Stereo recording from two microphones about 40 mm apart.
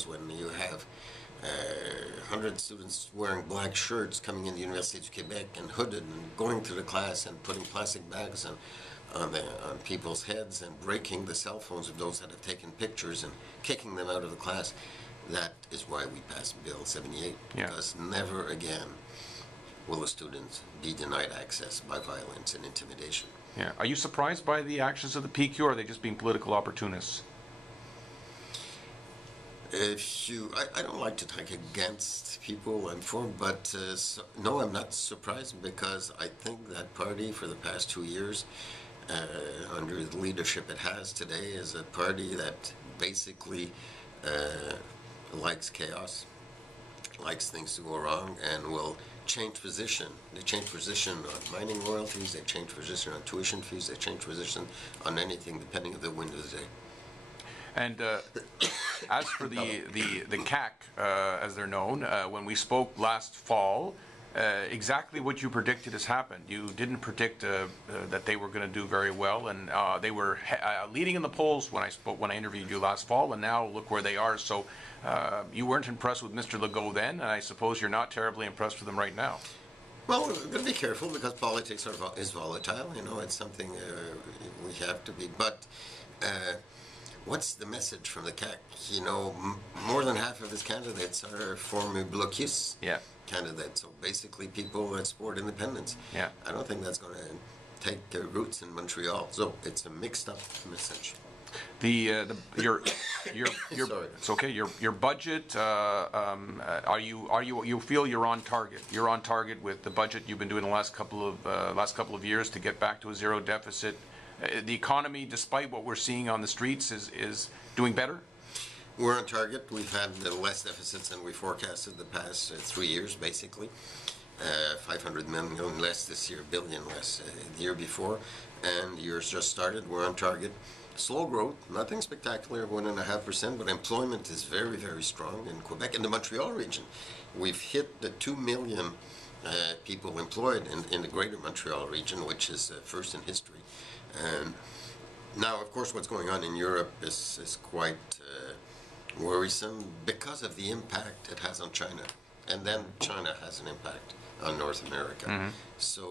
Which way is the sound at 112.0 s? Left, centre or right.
Centre.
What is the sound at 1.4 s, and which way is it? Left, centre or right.
Speech, centre.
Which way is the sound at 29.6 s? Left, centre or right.
Centre.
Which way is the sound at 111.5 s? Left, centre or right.
Centre.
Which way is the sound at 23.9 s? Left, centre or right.
Centre.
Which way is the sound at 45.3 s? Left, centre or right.
Centre.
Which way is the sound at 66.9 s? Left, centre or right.
Centre.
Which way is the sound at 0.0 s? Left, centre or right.
Centre.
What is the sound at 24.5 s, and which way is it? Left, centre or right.
Speech, centre.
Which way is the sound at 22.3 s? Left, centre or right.
Centre.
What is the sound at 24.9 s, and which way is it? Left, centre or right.
Speech, right.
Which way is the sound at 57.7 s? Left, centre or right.
Centre.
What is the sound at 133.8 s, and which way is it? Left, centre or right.
Speech, centre.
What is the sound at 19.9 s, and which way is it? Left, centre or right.
Speech, centre.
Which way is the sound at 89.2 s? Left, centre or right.
Centre.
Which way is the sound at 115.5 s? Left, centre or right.
Centre.